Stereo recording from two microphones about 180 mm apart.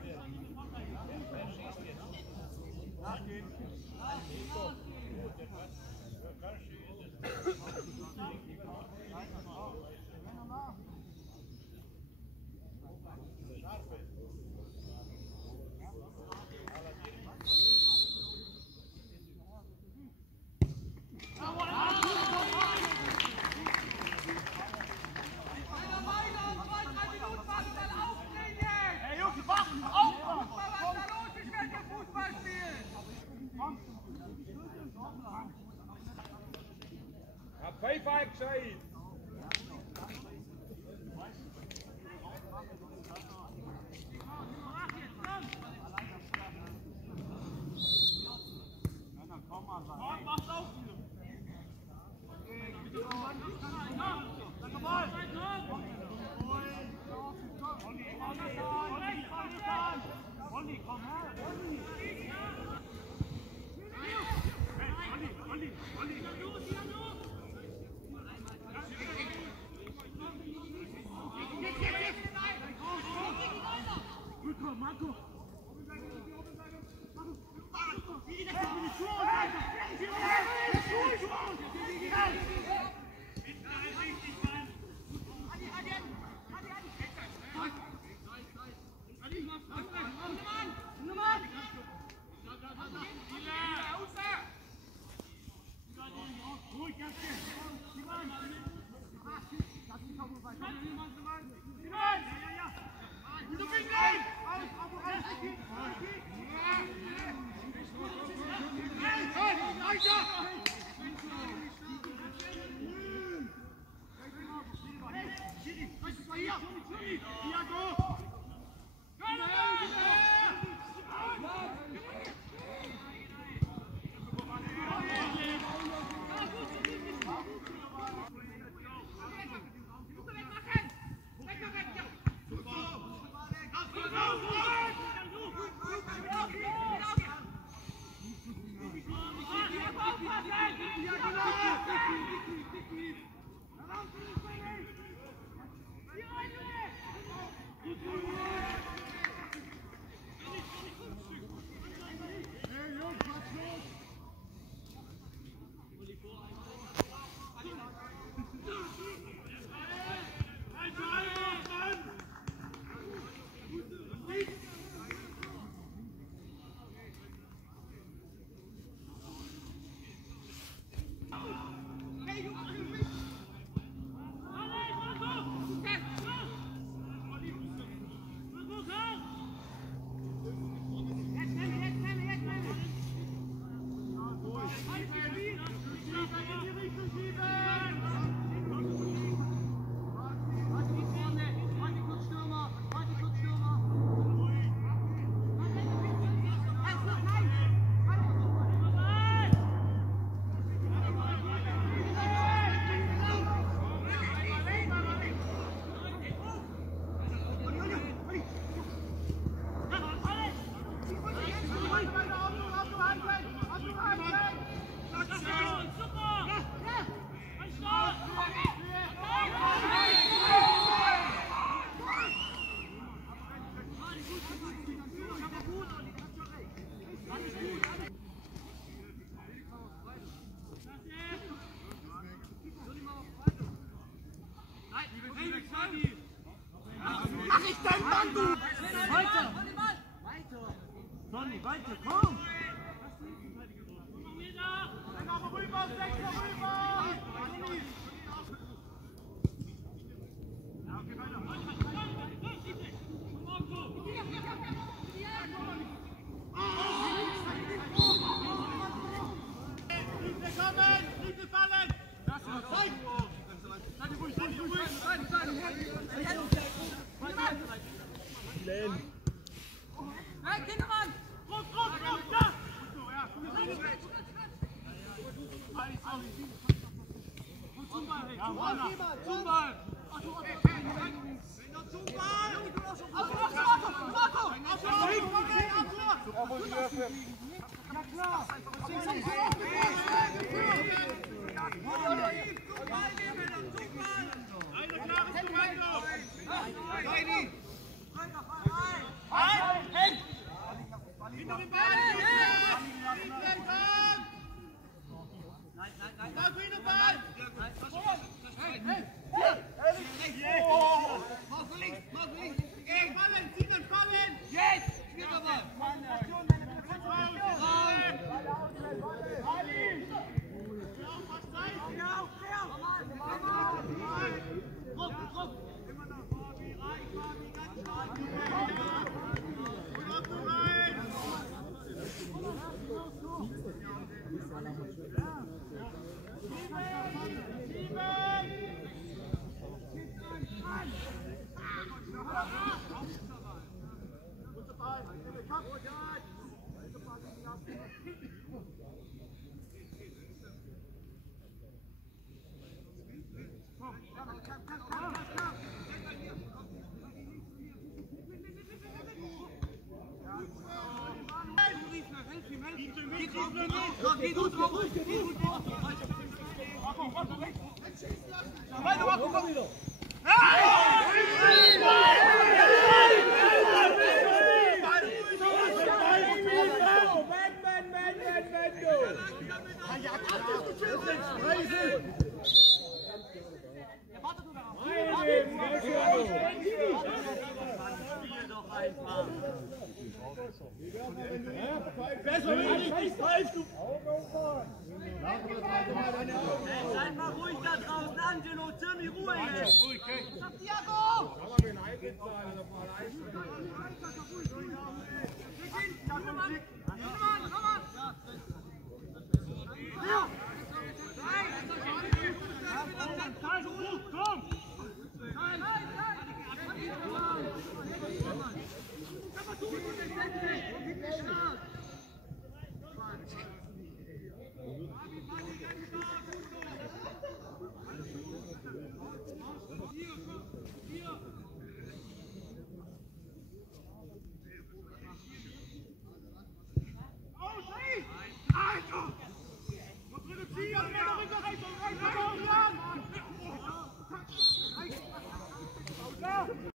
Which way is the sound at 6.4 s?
40° left (ahead or behind).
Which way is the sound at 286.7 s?
10° right (ahead or behind).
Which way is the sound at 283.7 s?
25° right (ahead or behind).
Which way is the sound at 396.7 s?
15° left (ahead or behind).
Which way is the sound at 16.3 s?
30° left (ahead or behind).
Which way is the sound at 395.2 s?
55° left (ahead or behind).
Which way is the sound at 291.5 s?
10° left (ahead or behind).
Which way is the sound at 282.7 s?
5° right (ahead or behind).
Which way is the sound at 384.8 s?
50° left (ahead or behind).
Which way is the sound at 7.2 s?
60° left (ahead or behind).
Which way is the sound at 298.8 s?
20° right (ahead or behind).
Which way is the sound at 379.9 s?
25° left (ahead or behind).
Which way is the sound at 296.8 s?
Centre (ahead or behind).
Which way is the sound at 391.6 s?
45° left (ahead or behind).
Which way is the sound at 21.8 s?
30° left (ahead or behind).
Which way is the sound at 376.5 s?
55° left (ahead or behind).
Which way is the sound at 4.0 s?
35° left (ahead or behind).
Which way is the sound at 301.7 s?
60° right (ahead or behind).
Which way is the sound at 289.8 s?
30° right (ahead or behind).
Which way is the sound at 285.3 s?
35° right (ahead or behind).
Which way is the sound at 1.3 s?
40° left (ahead or behind).